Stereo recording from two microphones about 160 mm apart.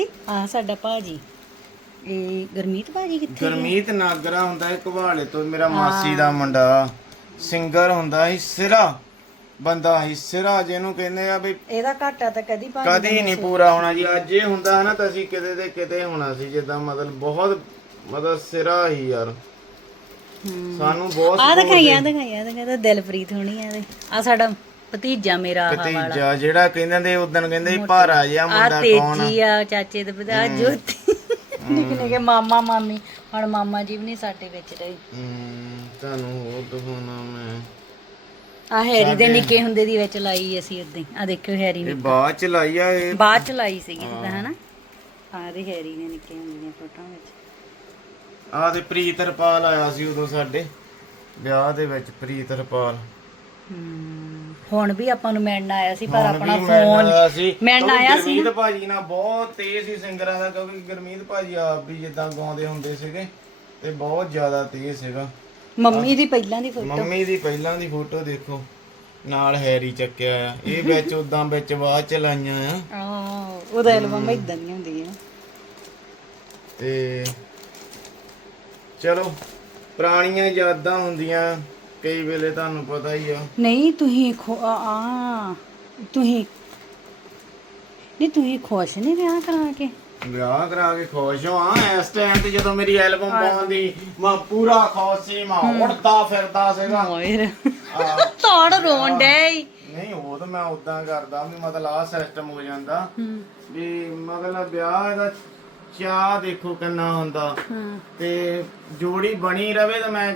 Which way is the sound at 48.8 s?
35° left (ahead or behind).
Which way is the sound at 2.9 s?
55° right (ahead or behind).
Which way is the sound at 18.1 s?
15° right (ahead or behind).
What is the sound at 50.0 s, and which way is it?
Speech, 55° left (ahead or behind).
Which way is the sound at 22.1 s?
40° right (ahead or behind).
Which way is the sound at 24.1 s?
25° right (ahead or behind).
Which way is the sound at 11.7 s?
15° right (ahead or behind).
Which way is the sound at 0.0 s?
50° right (ahead or behind).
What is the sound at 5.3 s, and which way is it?
Speech, 25° right (ahead or behind).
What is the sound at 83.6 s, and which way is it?
Speech, 25° right (ahead or behind).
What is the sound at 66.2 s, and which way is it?
Speech, 25° right (ahead or behind).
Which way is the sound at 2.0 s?
20° right (ahead or behind).